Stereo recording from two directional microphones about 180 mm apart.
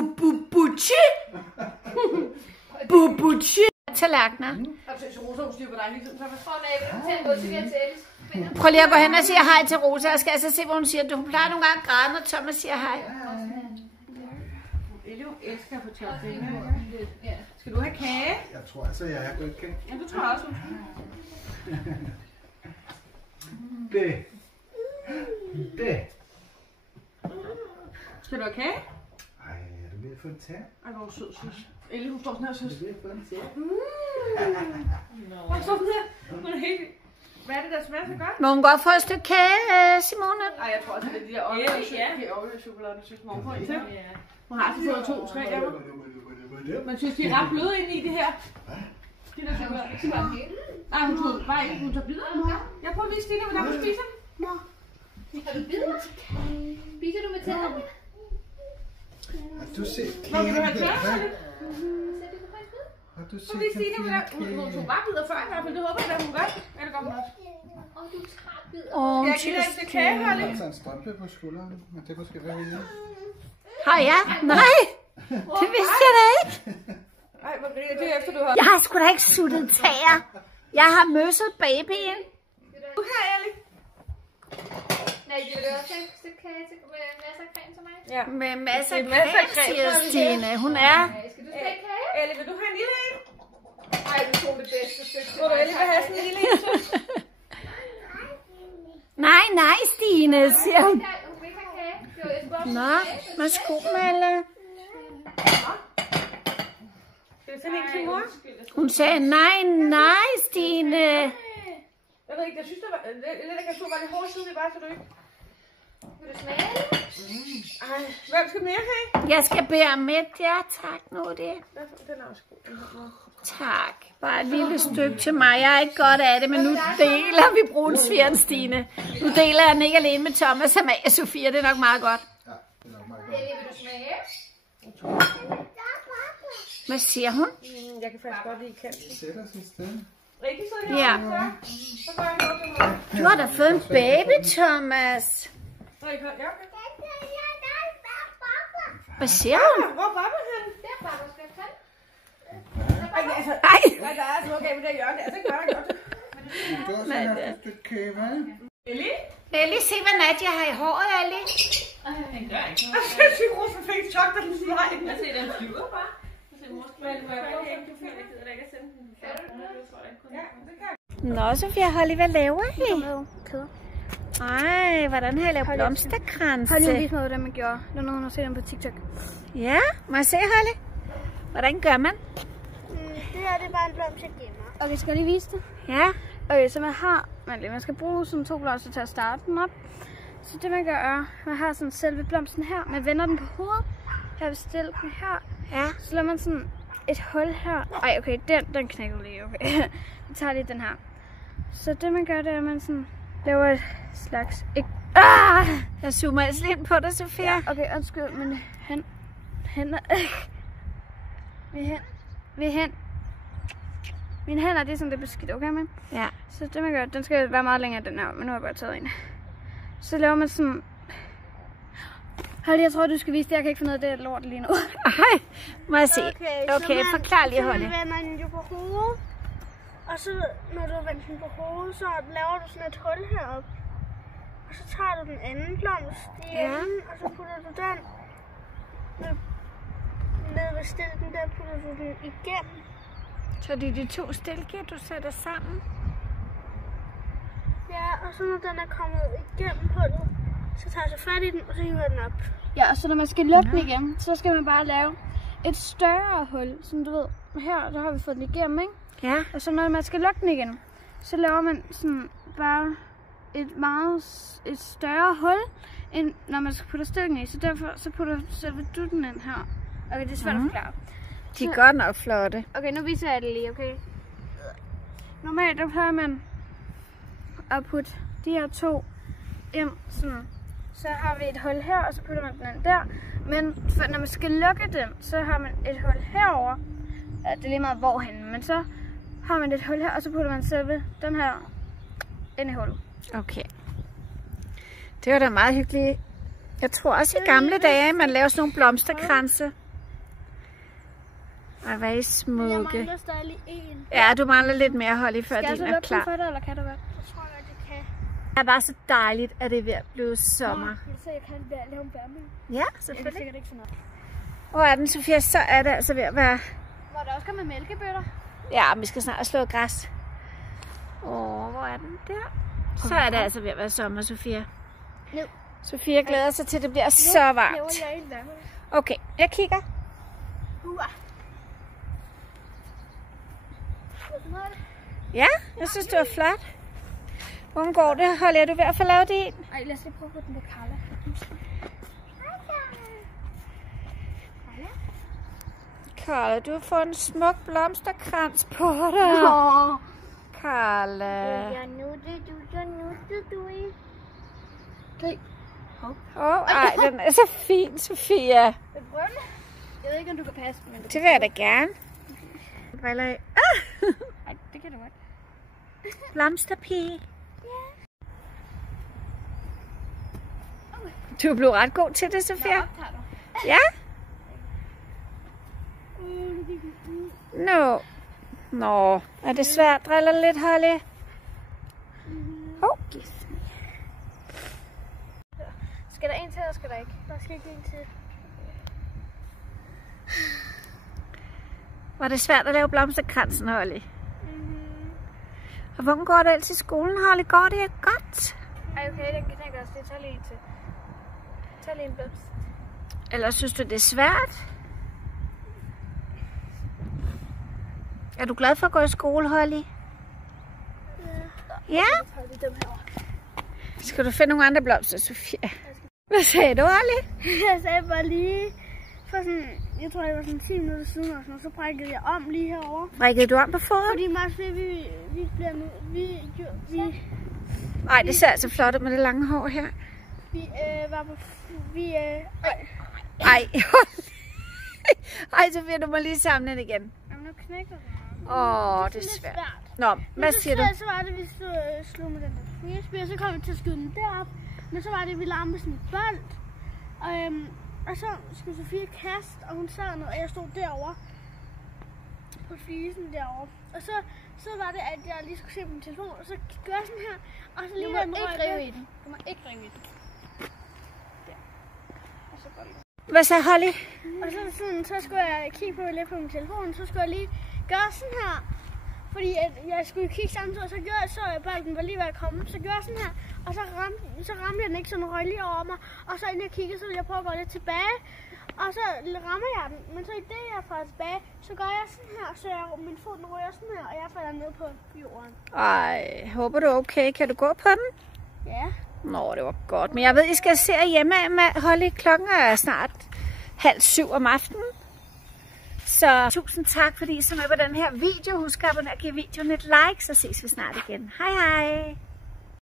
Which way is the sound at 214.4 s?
5° right (ahead or behind).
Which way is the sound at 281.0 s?
5° left (ahead or behind).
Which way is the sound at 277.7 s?
10° right (ahead or behind).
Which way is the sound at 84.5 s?
15° left (ahead or behind).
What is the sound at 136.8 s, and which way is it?
A woman's voice, 5° right (ahead or behind).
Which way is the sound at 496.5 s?
10° left (ahead or behind).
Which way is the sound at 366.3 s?
Centre (ahead or behind).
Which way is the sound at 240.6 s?
10° left (ahead or behind).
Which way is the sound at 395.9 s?
10° left (ahead or behind).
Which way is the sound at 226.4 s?
10° left (ahead or behind).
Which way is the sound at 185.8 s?
5° right (ahead or behind).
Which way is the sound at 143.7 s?
5° right (ahead or behind).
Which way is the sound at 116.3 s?
25° left (ahead or behind).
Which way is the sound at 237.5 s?
5° left (ahead or behind).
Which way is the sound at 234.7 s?
5° left (ahead or behind).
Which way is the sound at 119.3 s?
10° right (ahead or behind).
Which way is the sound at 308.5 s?
10° left (ahead or behind).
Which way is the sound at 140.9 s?
10° right (ahead or behind).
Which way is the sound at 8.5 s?
Centre (ahead or behind).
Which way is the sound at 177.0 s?
10° left (ahead or behind).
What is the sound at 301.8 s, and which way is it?
A woman's voice, 10° left (ahead or behind).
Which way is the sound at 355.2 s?
20° left (ahead or behind).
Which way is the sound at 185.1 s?
30° right (ahead or behind).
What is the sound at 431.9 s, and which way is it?
Speech, 5° left (ahead or behind).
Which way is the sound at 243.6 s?
5° right (ahead or behind).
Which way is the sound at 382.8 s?
15° left (ahead or behind).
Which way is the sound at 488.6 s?
15° left (ahead or behind).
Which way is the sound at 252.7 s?
35° right (ahead or behind).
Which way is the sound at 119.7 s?
10° right (ahead or behind).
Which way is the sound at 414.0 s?
Centre (ahead or behind).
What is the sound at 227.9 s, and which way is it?
Speech, 15° left (ahead or behind).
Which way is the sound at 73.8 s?
Centre (ahead or behind).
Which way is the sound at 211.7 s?
5° right (ahead or behind).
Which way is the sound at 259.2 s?
5° right (ahead or behind).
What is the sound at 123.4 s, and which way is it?
A woman's voice, 5° right (ahead or behind).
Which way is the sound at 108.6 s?
Centre (ahead or behind).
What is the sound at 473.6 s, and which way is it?
A woman's voice, 5° left (ahead or behind).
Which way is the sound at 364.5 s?
45° left (ahead or behind).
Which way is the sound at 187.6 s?
10° left (ahead or behind).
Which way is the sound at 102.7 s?
Centre (ahead or behind).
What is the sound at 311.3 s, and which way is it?
Speech, 50° left (ahead or behind).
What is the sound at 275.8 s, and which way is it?
Speech, 10° right (ahead or behind).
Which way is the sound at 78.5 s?
10° left (ahead or behind).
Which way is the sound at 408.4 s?
5° left (ahead or behind).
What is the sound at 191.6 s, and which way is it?
Speech, centre (ahead or behind).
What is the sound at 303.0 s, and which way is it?
A woman's voice, 30° left (ahead or behind).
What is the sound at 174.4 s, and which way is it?
Speech, 5° right (ahead or behind).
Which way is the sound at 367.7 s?
40° left (ahead or behind).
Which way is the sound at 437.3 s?
10° left (ahead or behind).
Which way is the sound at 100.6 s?
20° right (ahead or behind).